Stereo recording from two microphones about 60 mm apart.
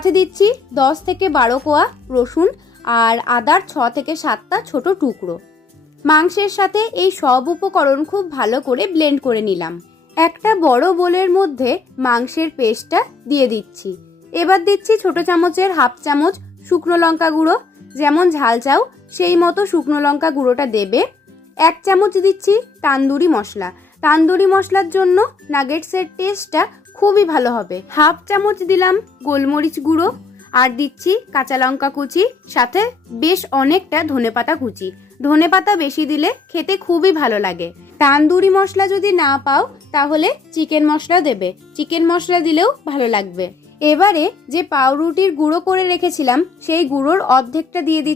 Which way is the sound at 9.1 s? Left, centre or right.
Left.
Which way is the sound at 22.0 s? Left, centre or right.
Left.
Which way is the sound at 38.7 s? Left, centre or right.
Left.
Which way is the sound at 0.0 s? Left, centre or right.
Left.